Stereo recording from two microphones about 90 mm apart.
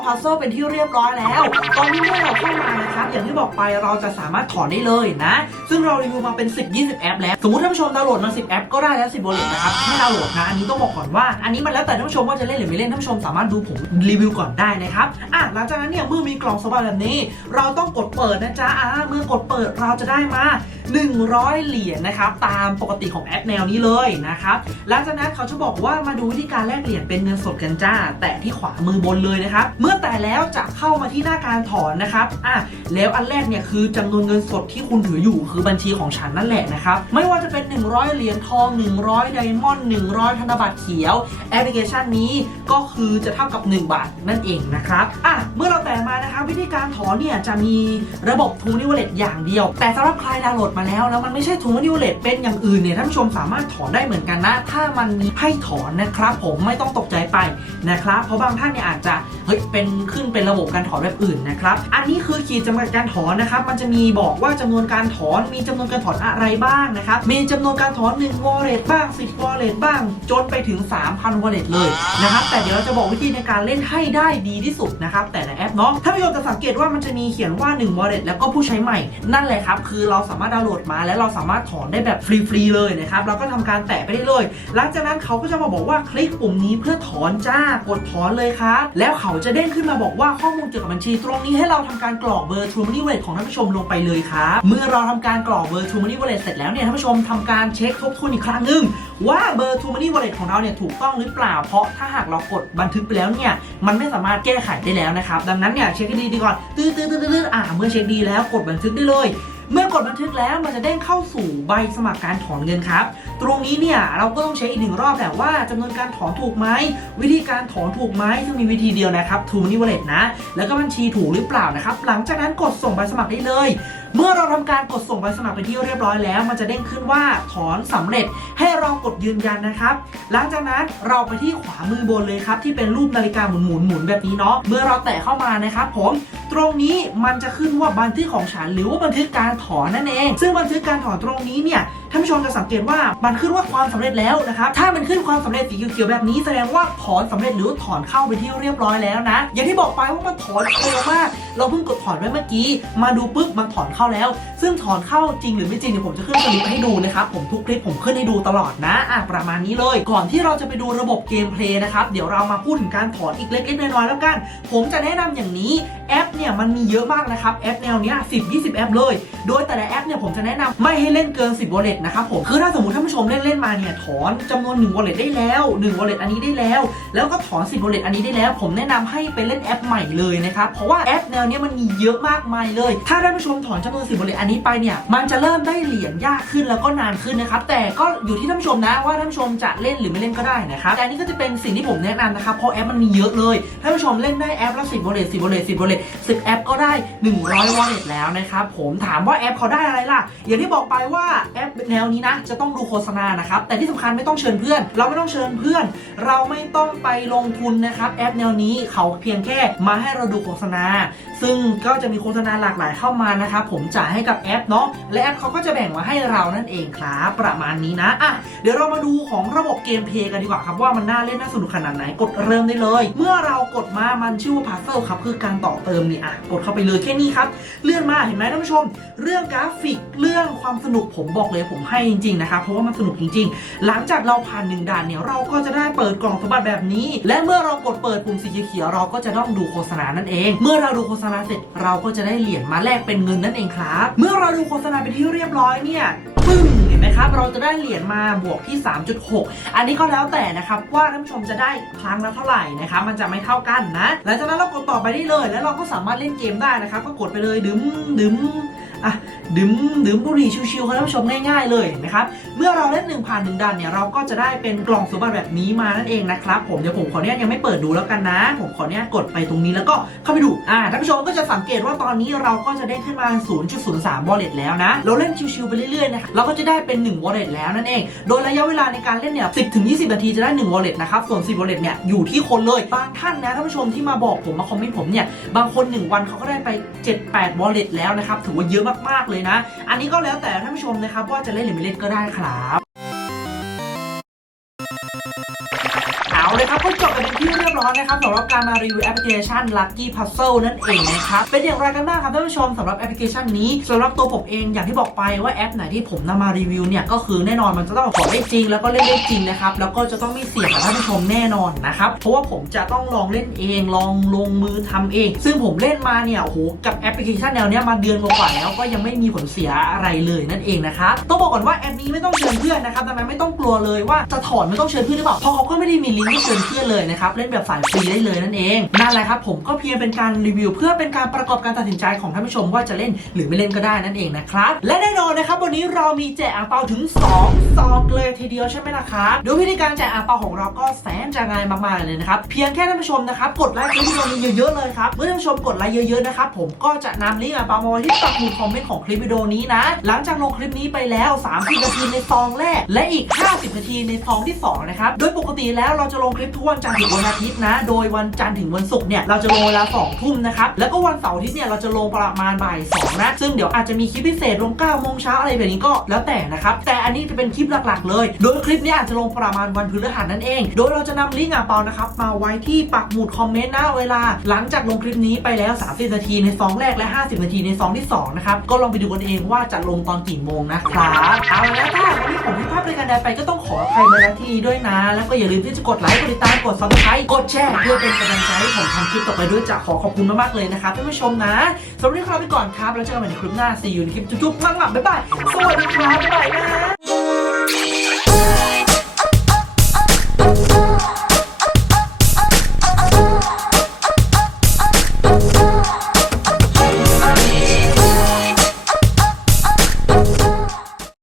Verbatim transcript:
พัซเซิลเป็นที่เรียบร้อยแล้วตอนนี้เมื่อเราเข้ามานะครับอย่างที่บอกไปเราจะสามารถถอนได้เลยนะซึ่งเรารีวิวมาเป็น สิบ ยี่สิบ แอปแล้วสมมุติท่านผู้ชมดาวน์โหลดมาสิบแอปก็ได้แล้วสิบ wallet นะครับถ้าดาวน์โหลดนะอันนี้ต้องบอกก่อนว่าอันนี้มันแล้วแต่ท่านผู้ชมว่าจะเล่นหรือไม่เล่นท่านผู้ชมสามารถดูผมรีวิวก่อนได้นะครับอ่ะหลังจากนั้นเนี่ยเมื่อมีกล่องสมบัติแบบนี้เราต้องกดเปิดนะจ๊ะอ่ะเมื่อกดเปิดเราจะได้มาหนึ่งร้อยเหรียญนะครับตามปกติของแอปแนวนี้เลยนะครับหลังจากนั้นเขาจะบอกว่ามาดูวิธีการแลกเหรียญเป็นเงินสดกันจ้าแตะที่ขวามือบนเลยนะครับเมื่อแตะแล้วจะเข้ามาที่หน้าการถอนนะครับอ่ะแล้วอันแรกเนี่ยคือจำนวนเงินสดที่คุณถืออยู่คือบัญชีของฉันนั่นแหละนะครับไม่ว่าจะเป็นหนึ่งร้อยเหรียญทองหนึ่งร้อยไดมอนด์หนึ่งร้อยธนบัตรเขียวแอปพลิเคชันนี้ก็คือจะเท่ากับหนึ่งบาทนั่นเองนะครับอ่ะเมื่อเราแตะมานะครับวิธีการถอนเนี่ยจะมีระบบ ทู นี่ Wallet อย่างเดียวแต่สำหรับใครดาวน์โหลดมาแล้วแล้วมันไม่ใช่ ทู นี่ Wallet เป็นอย่างอื่นเนี่ยท่านผู้ชมสามารถถอนได้เหมือนกันนะถ้ามันมีให้ถอนนะครับผมไม่ต้องตกใจไปนะครับเพราะบางท่านเนี่ยอาจจะเฮ้ยเป็นขึ้นเป็นระบบการถอนแบบอื่นนะครับอันนี้คือขีดจำกัดการถอนนะครับมันจะมีบอกว่าจำนวนการถอนมีจำนวนการถอนอะไรบ้างนะครับมีจำนวนการถอนหนึ่ง wallet บ้างสิบ wallet บ้างจนไปถึง สามพัน wallet เลยนะครับแต่เดี๋ยวเราจะบอกวิธีในการเล่นให้ได้ดีที่สุดนะครับแต่ในแอปเนาะถ้าผู้ชมจะสังเกตว่ามันจะมีเขียนว่าหนึ่ง wallet แล้วก็ผู้ใช้ใหม่นั่นแหละครับคือเราสามารถดาวน์โหลดมาแล้วเราสามารถถอนได้แบบฟรีๆเลยนะครับเราก็ทำการแตะไปได้เลยหลังจากนั้นเขาก็จะมาบอกว่าคลิกปุ่มนี้เพื่อถอนจ้ากดถอนเลยครับแล้วเขาจะเด้งขึ้นมาบอกว่าข้อมูลเกี่ยวกับบัญชีตรงนี้ให้เราทำการกรอกเบอร์ ทู นี่ Wallet ของท่านผู้ชมลงไปเลยครับเมื่อเราทำการกรอกเบอร์ ทู นี่ Wallet เสร็จแล้วเนี่ยท่านผู้ชมทำการเช็คทบทวนอีกครั้งนึงว่าเบอร์ ทู นี่ Wallet ของเราเนี่ยถูกต้องหรือเปล่าเพราะถ้าหากเรากดบันทึกไปแล้วเนี่ยมันไม่สามารถแก้ไขได้แล้วนะครับดังนั้นเนี่ยเช็คให้ดีดีก่อนตื้อตื้อตื้อตื้ออ่าเมื่อเช็คดีแล้วกดบันทึกได้เลยเมื่อกดบันทึกแล้วมันจะเด้งเข้าสู่ใบสมัครการถอนเงินครับตรงนี้เนี่ยเราก็ต้องเช็คอีกหนึ่งรอบแหละว่าจำนวนการถอนถูกไหมวิธีการถอนถูกไหมซึ่งมีวิธีเดียวนะครับ ทู นี่ Wallet นะแล้วก็บัญชีถูกหรือเปล่านะครับหลังจากนั้นกดส่งใบสมัครได้เลยเมื่อเราทำการกดส่งใบสมัครไปที่เรียบร้อยแล้วมันจะเด้งขึ้นว่าถอนสำเร็จให้เรากดยืนยันนะครับหลังจากนั้นเราไปที่ขวามือบนเลยครับที่เป็นรูปนาฬิกาหมุนหมุนหมุนแบบนี้เนาะเมื่อเราแตะเข้ามานะครับผมตรงนี้มันจะขึ้นว่าบันทึกของฉันหรือว่าบันทึกการถอนนั่นเองซึ่งบันทึกการถอนตรงนี้เนี่ยท่านผู้ชมจะสังเกตว่ามันขึ้นว่าความสำเร็จแล้วนะครับถ้ามันขึ้นความสำเร็จสีเขียวๆแบบนี้แสดงว่าถอนสำเร็จหรือถอนเข้าไปที่เรียบร้อยแล้วนะอย่างที่บอกไปว่ามันถอนเร็วมากเราเพิ่งกดถอนไว้เมื่อกี้มาดูปุ๊บมันถอนเข้าแล้วซึ่งถอนเข้าจริงหรือไม่จริงเดี๋ยวผมจะขึ้นสลิปให้ดูนะครับผมทุกคลิปผมขึ้นให้ดูตลอดนะอ่ะประมาณนี้เลยก่อนที่เราจะไปดูระบบเกมเพลย์นะครับเดี๋ยวเรามาพูดถึงการถอนอีกเล็กๆน้อยๆแล้วกันผมจะแนะนำอย่างนี้แอปเนี่ยมันมีเยอะมากนะครับแอปแนวเนี้ยสิบ ยี่สิบแอปเลยโดยแต่ละแอปเนี่ยผมจะแนะนำไม่ให้เล่นเกินสิบ wallet นะครับผมคือถ้าสมมุติท่านผู้ชมเล่นเล่นมาเนี่ยถอนจำนวนหนึ่ง wallet ได้แล้วหนึ่ง wallet อันนี้ได้แล้วแล้วก็ถอนสิบ wallet อันนี้ได้แล้วผมแนะนำให้ไปเล่นแอปใหม่เลยนะครับเพราะว่าแอปแนวเนี้ยมันมีเยอะมากมายเลยถ้าท่านผู้ชมถอนจำนวนสิบ wallet อันนี้ไปเนี่ยมันจะเริ่มได้เหรียญยากขึ้นแล้วก็นานขึ้นนะครับแต่ก็อยู่ที่ท่านผู้ชมนะว่าท่านผู้ชมจะเล่นหรือไม่เล่นก็ได้นะครับแต่นี่ก็จะเป็นสิ่งที่ผมแนะนำนะครับเพราะแอปมันมีเยอะเลยท่านผู้ชมเล่นได้แอปละสิบ wallet สิบ wallet สิบ wallet สิบแอปก็ได้หนึ่งร้อย wallet แล้วนะครับผมถามว่าแอปเขาได้อะไรล่ะอย่างที่บอกไปว่าแอปแนวนี้นะจะต้องดูโฆษณานะครับแต่ที่สำคัญไม่ต้องเชิญเพื่อนเราไม่ต้องเชิญเพื่อนเราไม่ต้องไปลงทุนนะครับแอปแนวนี้เขาเพียงแค่มาให้เราดูโฆษณาซึ่งก็จะมีโฆษณาหลากหลายเข้ามานะครับผมจ่ายให้กับแอปเนาะและแอปเขาก็จะแบ่งมาให้เรานั่นเอง ครับประมาณนี้นะอ่ะเดี๋ยวเรามาดูของระบบเกมเพลย์กันดีกว่าครับว่ามันน่าเล่นน่าสนุกขนาดไหนกดเริ่มได้เลยเมื่อเรากดมามันชื่อว่า Puzzle ครับคือการต่อเติมนี่อ่ะกดเข้าไปเลยแค่นี้ครับเลื่อนมาเห็นไหมท่านผู้ชมเรื่องกราฟิกเรื่องความสนุกผมบอกเลยผมให้จริงๆนะครับเพราะว่ามันสนุกจริงๆหลังจากเราผ่านหนึ่งด่านเนี่ยเราก็จะได้เปิดกล่องสมบัติแบบนี้และเมื่อเรากดเปิดปุ่มสีเขียวเราก็จะต้องดูโฆษณานั่นเองเมื่อเราดูโฆษณาเสร็จเราก็จะได้เหรียญมาแลกเป็นเงินนั่นเองครับเมื่อเราดูโฆษณาเป็นที่เรียบร้อยเนี่ยปึ้งเห็นไหมครับเราจะได้เหรียญมาบวกที่ สามจุดหก อันนี้ก็แล้วแต่นะครับว่าท่านผู้ชมจะได้ครั้งละเท่าไหร่นะครับมันจะไม่เท่ากันนะหลังจากนั้นเรากดต่อไปได้เลยแล้วเราก็สามารถเล่นเกมได้นะครับก็กดไปเลยดึมดึมอ่ะดื่มดื่มบุหรี่ชิวๆครับท่านผู้ชมง่ายๆเลยนะครับเมื่อเราเล่นหนึ่งผ่านหนึ่งด่านเนี่ยเราก็จะได้เป็นกล่องสมบัติแบบนี้มานั่นเองนะครับผมเดี๋ยวผมขออนุญาตยังไม่เปิดดูแล้วกันนะผมขออนุญาตกดไปตรงนี้แล้วก็เข้าไปดูอ่าท่านผู้ชมก็จะสังเกตว่าตอนนี้เราก็จะได้ขึ้นมา ศูนย์จุดศูนย์สาม wallet แล้วนะเราเล่นชิวๆไปเรื่อยๆนะครับเราก็จะได้เป็นหนึ่ง wallet แล้วนั่นเองโดยระยะเวลาในการเล่นเนี่ย สิบถึงยี่สิบ นาทีจะได้หนึ่ง wallet นะครับส่วนสิบ wallet เนี่ยอยู่ที่คนเลยบางท่านนะท่านผู้ชมที่มาบอกผมมาคอมเมนต์ผมเนี่ยบางคนหนึ่งวันเขาก็ได้ไป เจ็ดแปด wallet แล้วนะครับถือว่าเยอะมากๆเลยนะอันนี้ก็แล้วแต่ท่านผู้ชมนะครับว่าจะเล่นหรือไม่เล่นก็ได้ครับเอาเลยครับก็จบกันเป็นที่เรียบร้อยนะครับสำหรับการมารีวิวแอปพลิเคชัน Lucky Puzzle นั่นเองนะครับเป็นอย่างไรกันบ้างครับท่านผู้ชมสำหรับแอปพลิเคชันนี้สำหรับตัวผมเองอย่างที่บอกไปว่าแอปไหนที่ผมนำมารีวิวเนี่ยก็คือแน่นอนมันจะต้องขอได้จริงแล้วก็เล่นได้จริงนะครับแล้วก็จะต้องไม่เสี่ยงกับท่านผู้ชมแน่นอนนะครับเพราะว่าผมจะต้องลองเล่นเองลองลงมือทำเองซึ่งผมเล่นมาเนี่ยโอ้โหกับแอปพลิเคชันแนวนี้มาเดือนกว่าแล้วก็ยังไม่มีผลเสียอะไรเลยนั่นเองนะครับต้องบอกก่อนว่าแอปนี้ไม่ต้องเชิญเพื่อนนะครับดังนั้นไม่ต้องกลัวเลยว่าจะถอนไม่ต้องเชิญเพื่อนหรือเปล่าเพราะเขาก็ไม่ได้มีลิงก์ให้เชิญเพื่อนเลยนะครับเล่นแบบสายฟรีได้เลยนั่นเองนั่นแหละครับผมก็เพียงเป็นการรีวิวเพื่อเป็นการประกอบการตัดสินใจของท่านผู้ชมว่าจะเล่นหรือไม่เล่นก็ได้นั่นเองนะครับและแน่นอนนะครับวันนี้เรามีแจกอ่างเปาถึงสองซองเลยทีเดียวใช่ไหมล่ะครับโดยวิธีการแจกอ่างเปาของเราก็แสนจะง่ายมากๆเลยนะครับเพียงแค่ท่านผู้ชมนะครับกดไลค์คลิปวิดีโอนี้เยอะๆเลยครับเมื่อท่านผู้ชมกดไลค์เยอะๆนะครับผมก็จะนำลิงก์อ่างเปามาไว้ที่ปักหมุดคอมเมนต์ของคลิปวิดีโอนี้นะหลังจากลงคลิปนี้ไปแล้วสามสิบนาทีในซองแรกและอีกห้าสิบนาทีในซองที่สองนะครับโดยปกติแล้วเราจะลงคลิปทุกวันจันทร์ถึงวันอาทิตย์นะโดยวันจันทร์ถึงวันศุกร์เนี่ยเราจะลงเวลาสองทุ่มนะครับแล้วก็วันเสาร์อาทิตย์เนี่ยเราจะลงประมาณบ่ายสองนะซึ่งเดี๋ยวอาจจะมีคลิปพิเศษลงเก้าโมงเช้าอะไรแบบนี้ก็แล้วแต่นะครับแต่อันนี้จะเป็นคลิปหลักๆเลยโดยคลิปนี้อาจจะลงประมาณวันพฤหัสนั่นเองโดยเราจะนำลิงก์อ่างเปานะครับมาไว้ที่ปักหมุดคอมเมนต์หน้าเวลาหลังจากลงคลิปนี้ไปแล้วสามสิบนาทีในซองแรกและห้าสิบนาทีในซองที่สองนะครับก็ลองไปดูกันเองว่าจะลงตอนกี่โมงนะครับเอาละถ้าวันนี้ผมพิพากษ์ในการใดไปก็ต้องขออภัยมาณที่นี้ด้วยนะแล้วก็อย่าลืมที่จะกดไลค์กดติดตามกด ซับสไครบ์ กดแชร์เพื่อเป็นกำลังใจให้ผมทำคลิปต่อไปด้วยจะขอขอบคุณมากๆเลยนะครับท่านผู้ชมนะสำหรับวันนี้ลาไปก่อนครับแล้วเจอกันใหม่ในคลิปหน้า see you ในคลิปจุ๊บๆมั่งๆบ๊ายบายสวัสดีครับบ๊ายบายนะ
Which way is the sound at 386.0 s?
Centre (ahead or behind).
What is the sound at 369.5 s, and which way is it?
Music, centre (ahead or behind).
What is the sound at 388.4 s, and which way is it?
Speech, centre (ahead or behind).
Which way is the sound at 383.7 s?
Centre (ahead or behind).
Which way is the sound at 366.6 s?
15° left (ahead or behind).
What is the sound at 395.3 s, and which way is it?
Music, centre (ahead or behind).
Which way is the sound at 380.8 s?
5° left (ahead or behind).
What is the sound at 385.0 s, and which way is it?
A woman's voice, 20° left (ahead or behind).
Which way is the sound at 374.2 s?
15° left (ahead or behind).